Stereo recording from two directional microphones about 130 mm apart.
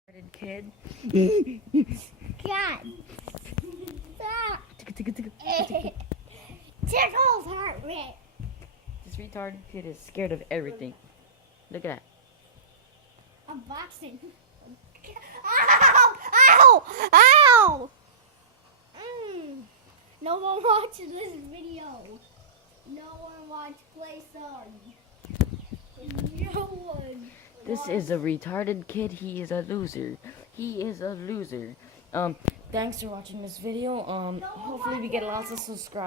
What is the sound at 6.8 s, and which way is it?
A child's voice, 75° right (ahead or behind).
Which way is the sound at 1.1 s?
55° right (ahead or behind).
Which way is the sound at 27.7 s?
15° left (ahead or behind).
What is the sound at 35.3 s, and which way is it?
A woman's voice, 25° right (ahead or behind).